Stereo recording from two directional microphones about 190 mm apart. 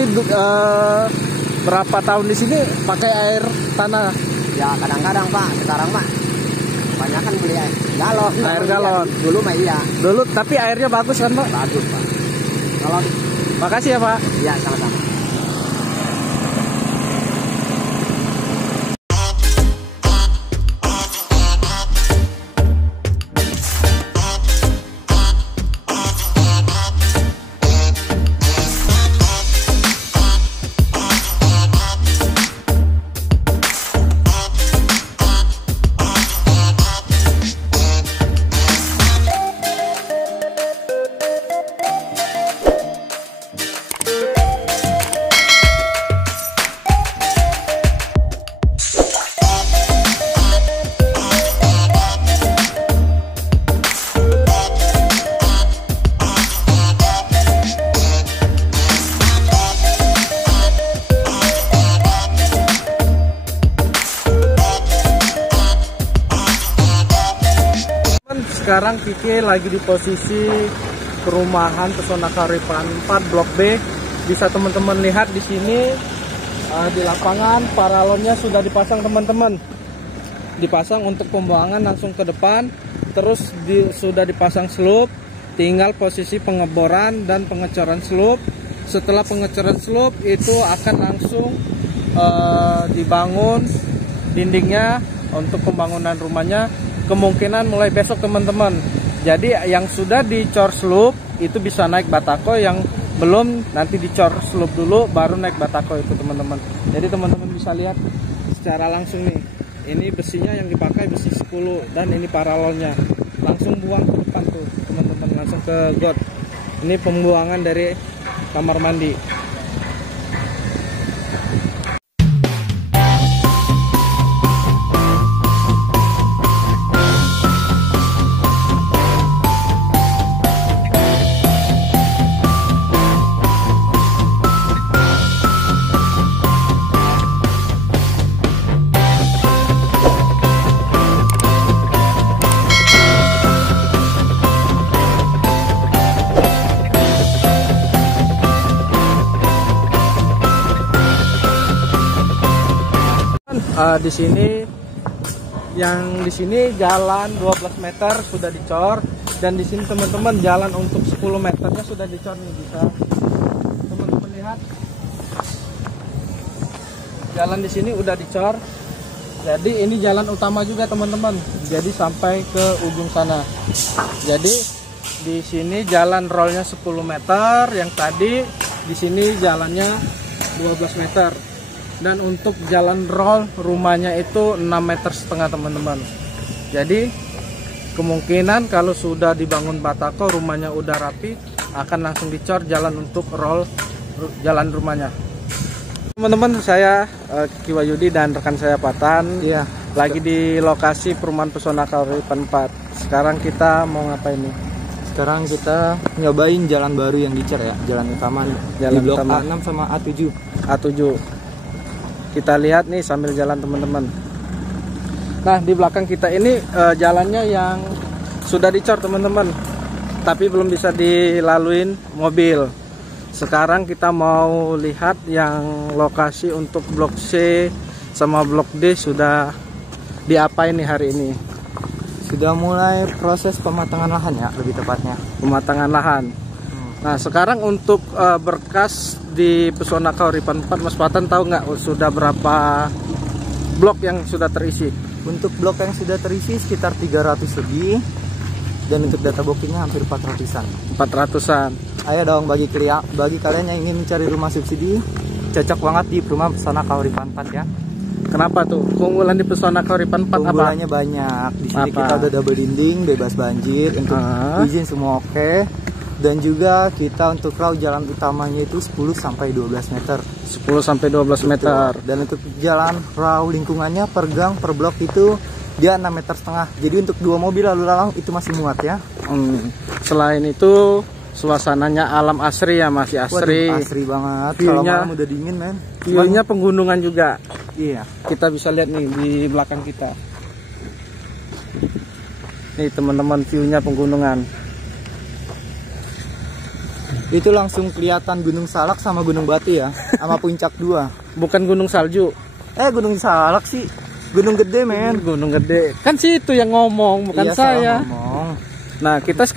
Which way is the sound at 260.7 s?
15° right (ahead or behind).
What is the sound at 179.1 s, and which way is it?
Speech, 25° left (ahead or behind).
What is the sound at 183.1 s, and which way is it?
Speech, 15° left (ahead or behind).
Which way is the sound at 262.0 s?
15° right (ahead or behind).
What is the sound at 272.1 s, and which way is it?
Speech, 20° right (ahead or behind).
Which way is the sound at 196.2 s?
Centre (ahead or behind).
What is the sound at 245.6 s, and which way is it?
Speech, 15° right (ahead or behind).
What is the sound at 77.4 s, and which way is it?
Speech, 30° left (ahead or behind).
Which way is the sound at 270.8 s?
10° left (ahead or behind).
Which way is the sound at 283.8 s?
15° right (ahead or behind).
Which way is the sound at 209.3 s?
30° right (ahead or behind).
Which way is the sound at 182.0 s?
70° left (ahead or behind).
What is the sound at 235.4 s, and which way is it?
Speech, 10° left (ahead or behind).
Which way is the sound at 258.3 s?
10° left (ahead or behind).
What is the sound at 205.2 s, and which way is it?
Speech, 25° right (ahead or behind).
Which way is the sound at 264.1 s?
10° left (ahead or behind).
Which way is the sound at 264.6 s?
15° right (ahead or behind).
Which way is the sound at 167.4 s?
5° right (ahead or behind).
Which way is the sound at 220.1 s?
Centre (ahead or behind).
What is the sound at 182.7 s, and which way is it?
Speech, 45° left (ahead or behind).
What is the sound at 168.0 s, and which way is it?
Speech, 5° left (ahead or behind).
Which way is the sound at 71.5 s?
15° left (ahead or behind).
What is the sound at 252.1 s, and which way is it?
Speech, 20° right (ahead or behind).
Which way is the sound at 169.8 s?
25° left (ahead or behind).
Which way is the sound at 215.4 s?
5° right (ahead or behind).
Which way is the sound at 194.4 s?
5° right (ahead or behind).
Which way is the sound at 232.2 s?
25° right (ahead or behind).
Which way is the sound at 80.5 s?
50° left (ahead or behind).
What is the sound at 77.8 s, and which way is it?
Speech, 45° left (ahead or behind).